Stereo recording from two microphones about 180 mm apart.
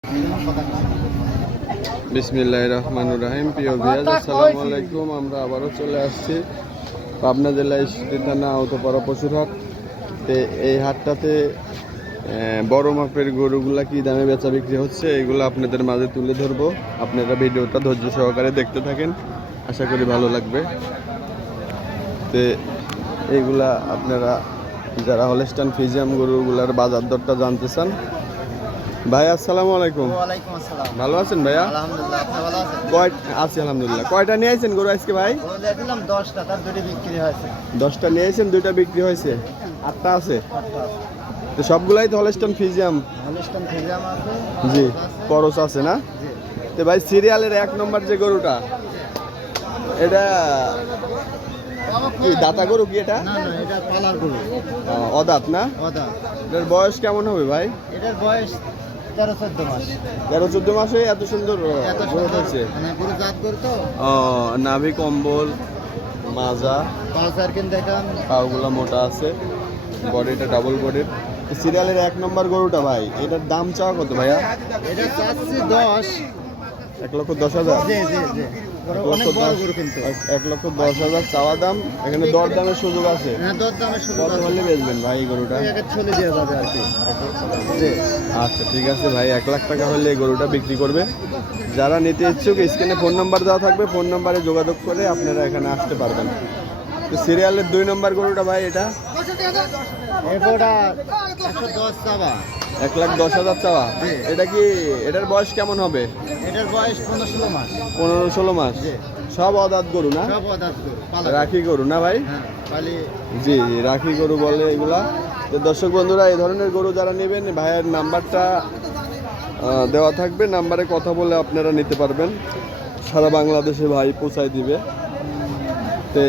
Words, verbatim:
বিসমিল্লাহির রহমানির রহিম। প্রিয় ভিউয়ার্স, আসসালামু আলাইকুম। আমরা আবারও চলে আসছি পাবনা জেলার ঈশ্বরদী থানা আওতাপাড়া পশুর হাট। তো এই হাটটাতে বড় মাপের গরুগুলা কি দামে বেচা বিক্রি হচ্ছে এগুলো আপনাদের মাঝে তুলে ধরবো। আপনারা ভিডিওটা ধৈর্য সহকারে দেখতে থাকেন, আশা করি ভালো লাগবে। তো এইগুলা আপনারা যারা হলস্টাইন ফ্রিজিয়ান গরুগুলার বাজার দরটা জানতে চান, ভাই আসসালামু আলাইকুম। ওয়ালাইকুম আসসালাম। ভালো আছেন ভাইয়া? আলহামদুলিল্লাহ। আপনি ভালো আছেন? কয় আছি আলহামদুলিল্লাহ। কয়টা নিয়ে আইছেন গরু আজকে ভাই? গরু দেখলাম দশটা, তার দুটো বিক্রি হয়েছে। দশটা নিয়ে আইছেন, দুইটা বিক্রি হয়েছে, আটটা আছে। আটটা আছে। তো সবগুলাই তো হলস্টাইন ফ্রিজিয়ান? হলস্টাইন ফ্রিজিয়ান আছে। জি, করস আছে না? জি। তো ভাই সিরিয়ালের এক নম্বর যে গরুটা, এটা কি দাতা গরু কি এটা? না না, এটা পালার গরু। অদাত না? অদাত। এটার বয়স কেমন হবে ভাই? এটার বয়স তেরো চোদ্দ মাস। তেরো চোদ্দ মাসে এত সুন্দর গরু হয়েছে? পুরো জাত গরু তো। ও, নাভি কম্বল, মাজা, পাঁচার কিন দেখান, পাগুলা মোটা আছে, বডিটা ডাবল বডির। সিরিয়ালের এক নম্বর গরুটা ভাই, এটার দাম চাওয়া কত ভাইয়া? এটা চাচ্ছি দশ, এক লক্ষ দশ হাজার। জি জি জি, এক লক্ষ দশ হাজার চাওয়া দাম। এখানে দর দামের সুযোগ আছে? হ্যাঁ, দর দামের সুযোগ আছে। কত হলে বেচবেন ভাই এই গরুটা? চলে দেওয়া যাবে আর কি। আচ্ছা ঠিক আছে ভাই, এক লাখ টাকা হলে এই গরুটা বিক্রি করবে। যারা নিতে ইচ্ছুক স্ক্রিনে ফোন নাম্বার দেওয়া থাকবে, ফোন নাম্বারে যোগাযোগ করে আপনারা এখানে আসতে পারবেন। তো সিরিয়ালের দুই নম্বর গরুটা ভাই, এটা এক লাখ দশ হাজার চাওয়া। এটা কি, এটার বয়স কেমন হবে? এটার বয়স পনেরো ষোলো মাস। পনেরো ষোলো মাস। সব অদাত গরু না? সব অদাত গরু, রাখি গরু না ভাই? জি জি, রাখি গরু বলে এগুলা। তো দর্শক বন্ধুরা, এই ধরনের গরু যারা নেবেন, ভাইয়ের নাম্বারটা দেওয়া থাকবে, নাম্বারে কথা বলে আপনারা নিতে পারবেন। সারা বাংলাদেশে ভাই পৌঁছায় দিবে।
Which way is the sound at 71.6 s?
15° left (ahead or behind).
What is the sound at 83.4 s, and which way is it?
Speech, 90° left.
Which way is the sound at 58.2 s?
90° left.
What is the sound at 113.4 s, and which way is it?
A man's voice, 10° left (ahead or behind).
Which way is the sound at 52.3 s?
25° left (ahead or behind).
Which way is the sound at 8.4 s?
30° left (ahead or behind).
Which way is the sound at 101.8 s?
90° left.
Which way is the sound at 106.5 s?
85° left.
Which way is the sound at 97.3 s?
15° left (ahead or behind).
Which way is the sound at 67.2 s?
60° left (ahead or behind).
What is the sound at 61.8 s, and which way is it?
Speech, 80° left.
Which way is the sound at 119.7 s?
10° left (ahead or behind).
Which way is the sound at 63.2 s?
80° left.